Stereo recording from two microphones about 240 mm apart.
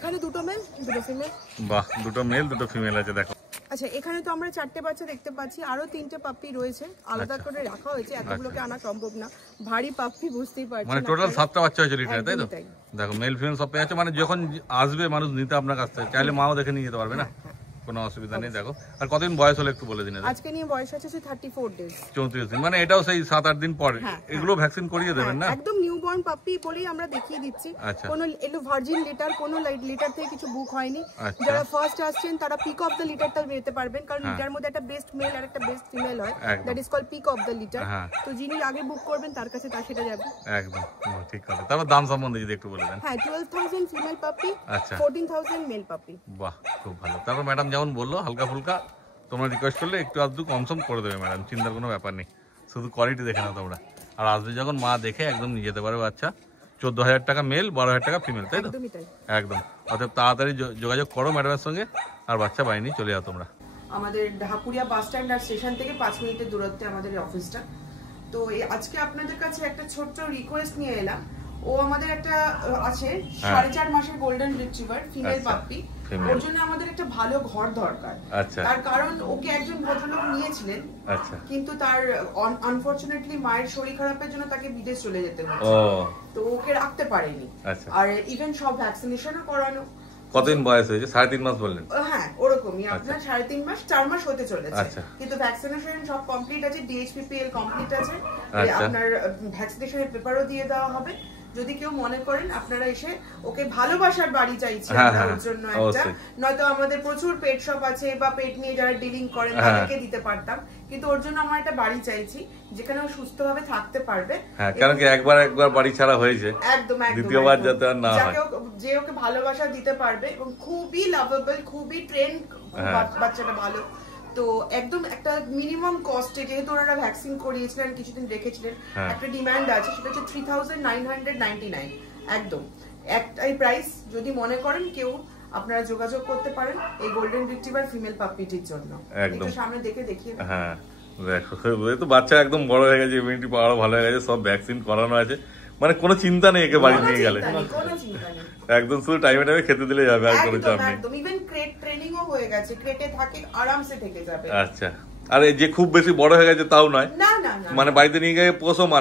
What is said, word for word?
এখানে দুটো মেল দুটো ফিমেল। বাহ, দুটো মেল দুটো ফিমেল আছে দেখো। আচ্ছা, এখানে তো আমরা চারটে বাচ্চা দেখতে পাচ্ছি, আরো তিনটে পাপ্পি রয়েছে, আলাদা করে রাখা হয়েছে, এতগুলোকে আনা সম্ভব না, ভারী পাপ্পি বুঝতেই পারছেন। মানে টোটাল সাতটা বাচ্চা হয়েছে রিটার্ন, তাই তো? দেখো মেল ফিমেল সব পেয়ে আছে, মানে যখন আসবে মানুষ নিতে আপনার কাছ থেকে চাইলে মাও দেখে নিয়ে যেতে পারবে না, কোনো অসুবিধা নেই। দেখো, আর কতদিন বয়স হলো একটু বলে দিন। আজকে নিয়ে বয়স আছে চৌত্রিশ ডেজ, চৌত্রিশ দিন, মানে এটাও সেই সাত আট দিন পরে। এগুলো ভ্যাকসিন করিয়ে দেবেন না? একদম নিউবর্ন পাপ্পি বলেই আমরা দেখিয়ে দিচ্ছি। কোনো এলো ভার্জিন লিটার, কোনো লিটার থেকে কিছু বুক হয়নি। যারা ফার্স্ট আসছেন তারা পিক অফ দ্য লিটারটা পেতে পারবেন, কারণ লিটার মধ্যে একটা বেস্ট মেল আর একটা বেস্ট ফিমেল হয়, that is called peak of the litre. তো যিনি আগে বুক করবেন তার কাছে তা সেটা যাবে। একদম ঠিক কথা। তারপর দাম সম্বন্ধে যদি একটু বলে দেন। হ্যাঁ, বারো হাজার ফিমেল পাপ্পি, চৌদ্দ হাজার মেল পাপ্পি। বাহ, খুব ভালো। তারপর ম্যাডাম যেমন বললো হালকা ফুলকা তোমরা রিকোয়েস্ট করলে একটু আধটু কম সম করে দেবে ম্যাডাম, চিন্তার কোনো ব্যাপার নেই, শুধু কোয়ালিটি দেখে নাও তোমরা। আর আসবে যখন মা দেখে একদম নিয়ে যেতে পারবে বাচ্চা। চোদ্দ হাজার টাকা মেল, বারো হাজার টাকা ফিমেল, তাই তো? একদম। অতএব তাড়াতাড়ি যোগাযোগ করো ম্যাডামের সঙ্গে, আর বাচ্চা বাহিনী চলে যাও তোমরা। আমাদের ঢাকুরিয়া বাস স্ট্যান্ড আর স্টেশন থেকে পাঁচ মিনিটের দূরত্বে আমাদের অফিসটা। তো আজকে আপনাদের কাছে একটা ছোট্ট রিকোয়েস্ট নিয়ে এলাম। ও আমাদের একটা আছে সাড়ে চার মাসের গোল্ডেন রিট্রিভার ফিমেল পাপ্পি, ওর জন্য আমাদের একটা ভালো ঘর দরকার। তার কারণ ওকে একজন ভদ্রলোক নিয়েছিলেন, কিন্তু তার আনফরচুনেটলি মায়ের শরীর খারাপের জন্য তাকে বিদেশ চলে যেতে হয়েছে, তো ওকে রাখতে পারেনি। আর ইভেন সব ভ্যাকসিনেশনও করানো। কতদিন বয়স হয়েছে? সাড়ে তিন মাস বললেন? হ্যাঁ, ওরকমই আপনার সাড়ে তিন মাস চার মাস হতে চলেছে, কিন্তু ভ্যাকসিনেশন সব কমপ্লিট আছে, ডিএইচপিপিএল কমপ্লিট আছে, আপনার ভ্যাকসিনেশনের পেপারও দিয়ে দেওয়া হবে। যদি কেউ মনে করেন আপনারা এসে ওকে ভালোবাসার বাড়ি চাইছেন তার জন্য একটা, নয়তো আমাদের প্রচুর পেট শপ আছে বা পেট নিয়ে যারা ডিলিং করেন তাদেরকে দিতে পারতাম, কিন্তু ওর জন্য আমরা একটা বাড়ি চাইছি যেখানে ও সুস্থভাবে থাকতে পারবে। হ্যাঁ, কারণ কি একবার একবার বাড়ি ছাড়া হয়েছে, একদম দ্বিতীয়বার যাতে আর না হয়, যে ওকে ভালোবাসা দিতে পারবে এবং খুবই লাভেবল, খুবই ট্রেন্ড, বাচ্চাটা ভালো। তো একদম একটা মিনিমাম কস্টে, যেহেতু ওনারা ভ্যাকসিন করিয়েছিলেন কিছুদিন রেখেছিলেন, একটা ডিমান্ড আছে, সেটা হচ্ছে three thousand nine hundred ninety nine. একদম একটাই প্রাইস। যদি মনে করেন কেউ, আপনারা যোগাযোগ করতে পারেন এই গোল্ডেন রিট্রিভার ফিমেল পাপ্পিটির জন্য। একদম সামনে দেখে দেখিয়ে। হ্যাঁ দেখো, তো বাচ্চা একদম বড় হয়ে গেছে, ইমিউনিটি পাওয়ার ভালো হয়ে গেছে, সব ভ্যাকসিন করানো আছে, মানে কোনো চিন্তা নেই একে বাড়ি নিয়ে গেলে, একদম শুধু টাইমে টাইমে খেতে দিলে যাবে, আর কোনো চাপ নেই। একদম ইভেন ক্রেট ট্রেনিংও হয়ে গেছে, ক্রেটে থাকে আরামসে থেকে যাবে। আচ্ছা, আর যে খুব বেশি বড় হয়ে গেছে তাও নয়, না না, মানে বাড়িতে নিয়ে গিয়ে পোষো।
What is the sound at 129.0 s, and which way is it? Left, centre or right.
Speech, centre.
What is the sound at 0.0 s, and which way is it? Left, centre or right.
Speech, centre.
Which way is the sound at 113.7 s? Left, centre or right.
Centre.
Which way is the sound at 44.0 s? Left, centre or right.
Centre.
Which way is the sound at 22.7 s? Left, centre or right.
Centre.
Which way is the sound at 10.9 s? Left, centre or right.
Centre.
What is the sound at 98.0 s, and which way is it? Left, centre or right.
A man's voice, centre.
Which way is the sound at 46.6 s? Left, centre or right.
Left.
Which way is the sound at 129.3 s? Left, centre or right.
Centre.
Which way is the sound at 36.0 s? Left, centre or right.
Centre.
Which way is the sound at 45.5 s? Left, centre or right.
Centre.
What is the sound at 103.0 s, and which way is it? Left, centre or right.
A woman's voice, centre.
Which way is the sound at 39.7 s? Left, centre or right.
Left.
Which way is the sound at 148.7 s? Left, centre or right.
Centre.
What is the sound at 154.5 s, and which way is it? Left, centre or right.
A woman's voice, centre.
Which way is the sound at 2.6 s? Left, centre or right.
Centre.